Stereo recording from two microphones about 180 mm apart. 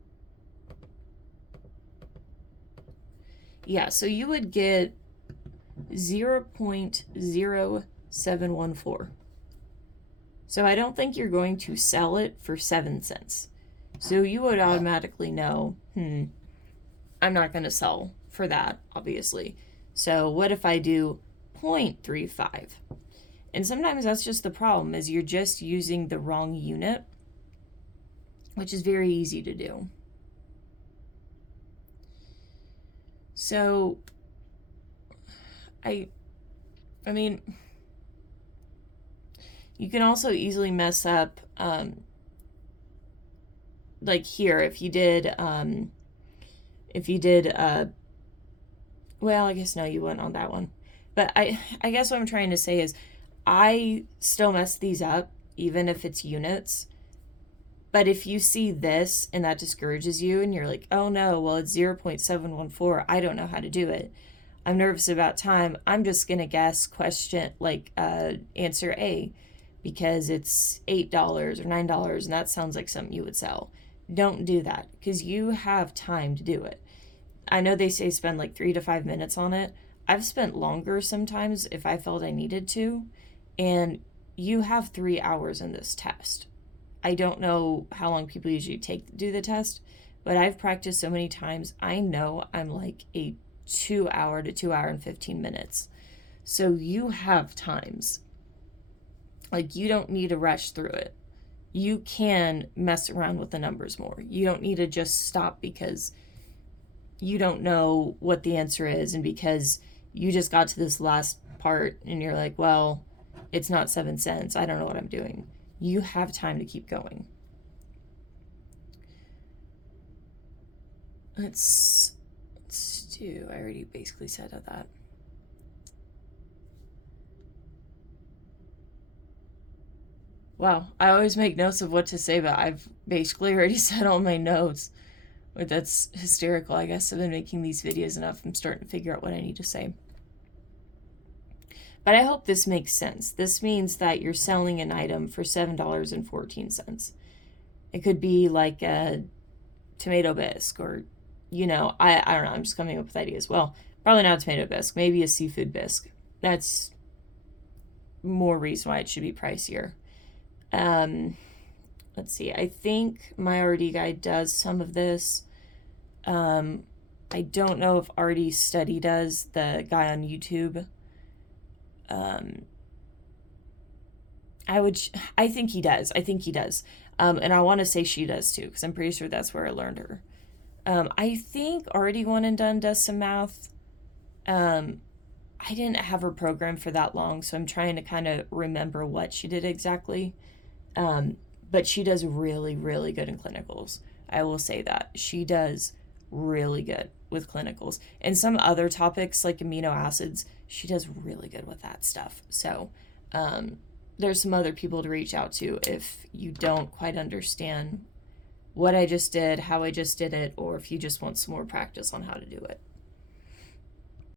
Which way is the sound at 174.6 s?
50° left (ahead or behind).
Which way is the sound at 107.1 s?
55° left (ahead or behind).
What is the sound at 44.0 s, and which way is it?
Speech, 50° left (ahead or behind).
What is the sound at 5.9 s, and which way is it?
Speech, 50° left (ahead or behind).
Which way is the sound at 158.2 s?
55° left (ahead or behind).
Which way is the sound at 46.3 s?
45° left (ahead or behind).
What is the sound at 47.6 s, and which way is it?
A woman's voice, 45° left (ahead or behind).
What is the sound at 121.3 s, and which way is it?
Speech, 55° left (ahead or behind).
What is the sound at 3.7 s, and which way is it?
Speech, 55° left (ahead or behind).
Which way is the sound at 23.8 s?
50° left (ahead or behind).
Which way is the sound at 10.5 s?
50° left (ahead or behind).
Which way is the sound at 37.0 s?
55° left (ahead or behind).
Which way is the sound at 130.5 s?
55° left (ahead or behind).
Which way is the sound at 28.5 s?
55° left (ahead or behind).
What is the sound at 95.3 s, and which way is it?
Speech, 50° left (ahead or behind).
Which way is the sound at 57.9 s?
50° left (ahead or behind).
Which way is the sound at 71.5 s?
50° left (ahead or behind).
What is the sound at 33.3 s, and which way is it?
Speech, 55° left (ahead or behind).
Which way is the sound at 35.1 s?
55° left (ahead or behind).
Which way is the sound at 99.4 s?
55° left (ahead or behind).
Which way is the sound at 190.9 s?
45° left (ahead or behind).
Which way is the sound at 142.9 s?
50° left (ahead or behind).